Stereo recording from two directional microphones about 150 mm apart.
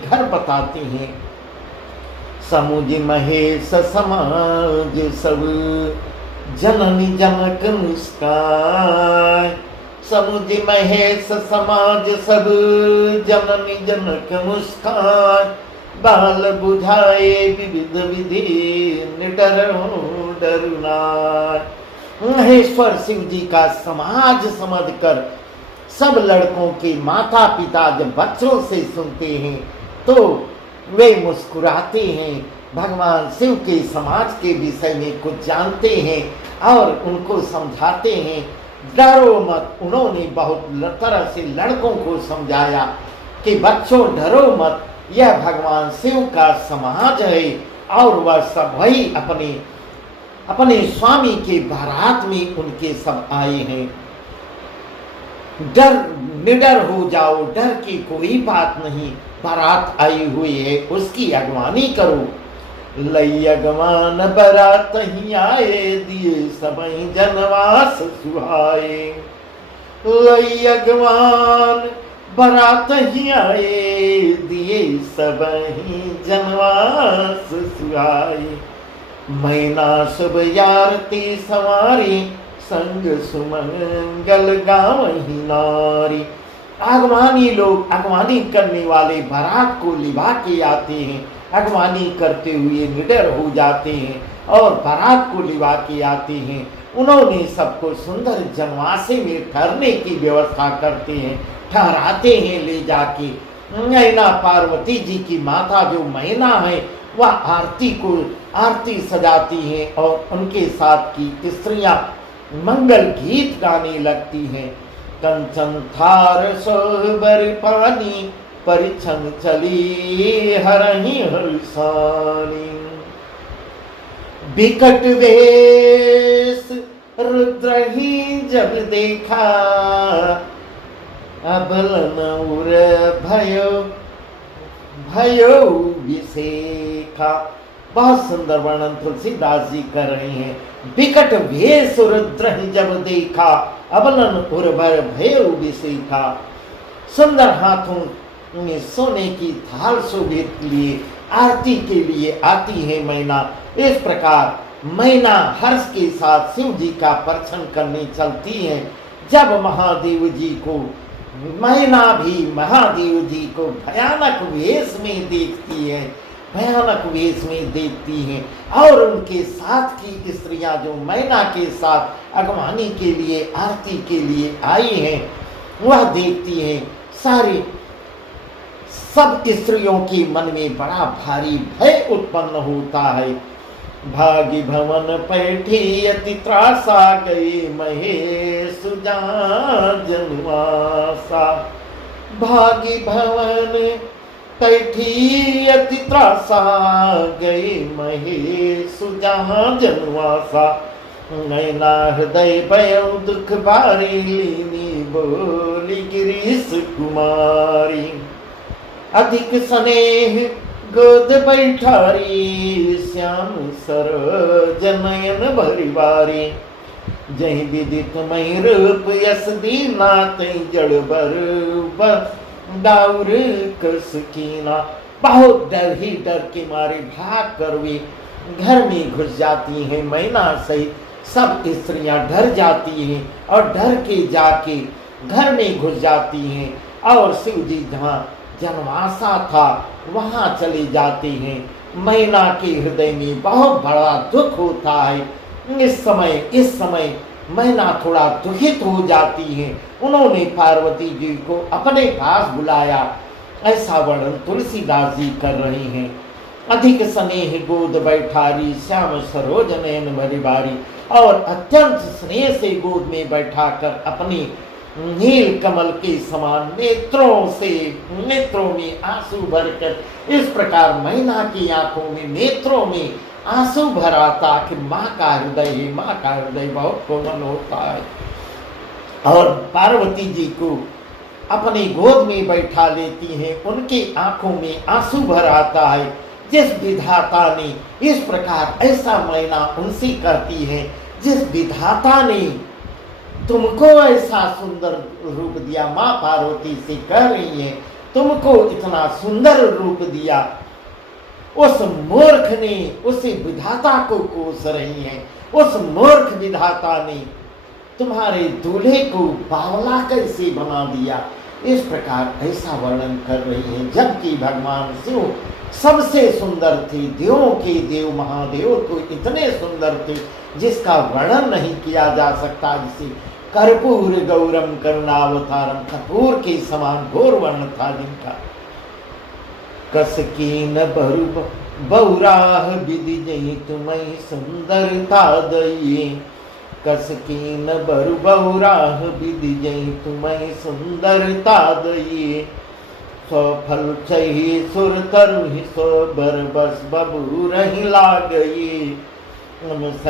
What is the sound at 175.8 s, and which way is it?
A man's voice, 35° left (ahead or behind).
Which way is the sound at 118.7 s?
35° left (ahead or behind).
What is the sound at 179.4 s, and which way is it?
A man's voice, 30° left (ahead or behind).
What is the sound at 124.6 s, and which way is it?
Mantra, 30° left (ahead or behind).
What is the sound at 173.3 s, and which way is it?
A man's voice, 35° left (ahead or behind).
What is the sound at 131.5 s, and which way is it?
Mantra, 35° left (ahead or behind).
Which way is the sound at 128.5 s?
35° left (ahead or behind).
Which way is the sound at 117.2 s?
35° left (ahead or behind).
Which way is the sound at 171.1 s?
30° left (ahead or behind).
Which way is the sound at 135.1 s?
30° left (ahead or behind).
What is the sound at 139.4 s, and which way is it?
Mantra, 35° left (ahead or behind).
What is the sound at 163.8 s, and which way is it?
A man's voice, 35° left (ahead or behind).